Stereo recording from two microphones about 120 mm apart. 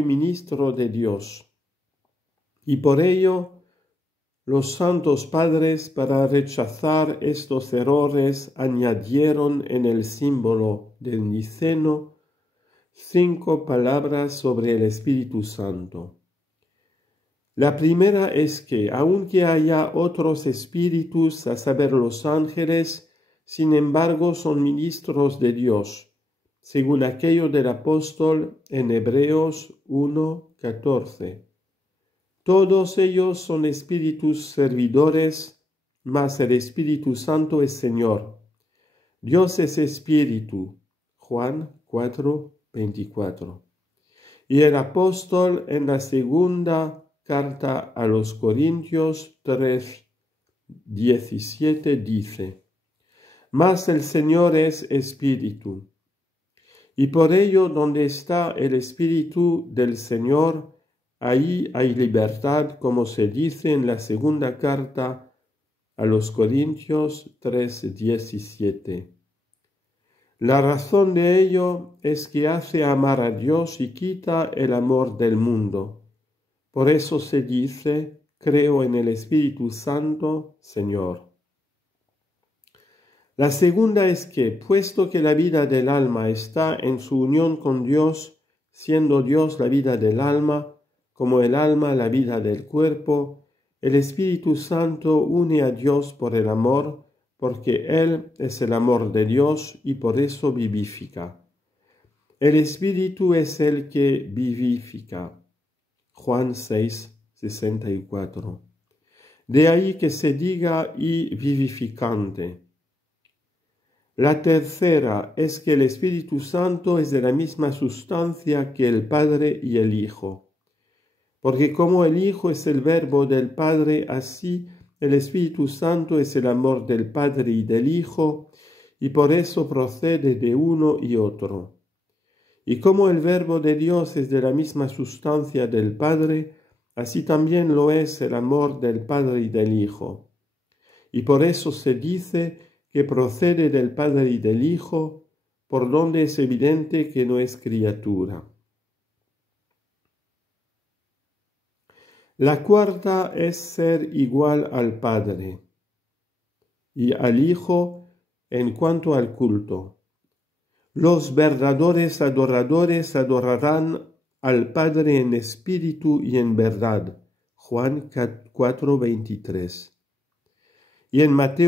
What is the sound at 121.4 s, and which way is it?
Speech, 25° left (ahead or behind).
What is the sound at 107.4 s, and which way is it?
Speech, 25° left (ahead or behind).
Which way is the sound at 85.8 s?
25° left (ahead or behind).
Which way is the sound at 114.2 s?
25° left (ahead or behind).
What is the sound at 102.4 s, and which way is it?
Speech, 25° left (ahead or behind).